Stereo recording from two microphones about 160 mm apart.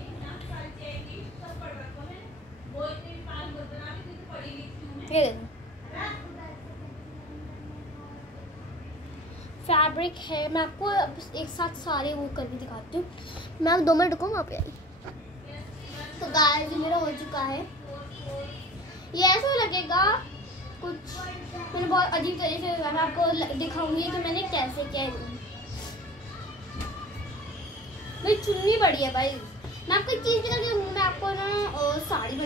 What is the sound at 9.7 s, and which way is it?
A child's voice, 35° left (ahead or behind).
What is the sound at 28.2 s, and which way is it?
A woman's voice, 25° left (ahead or behind).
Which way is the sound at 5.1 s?
40° left (ahead or behind).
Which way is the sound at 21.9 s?
25° left (ahead or behind).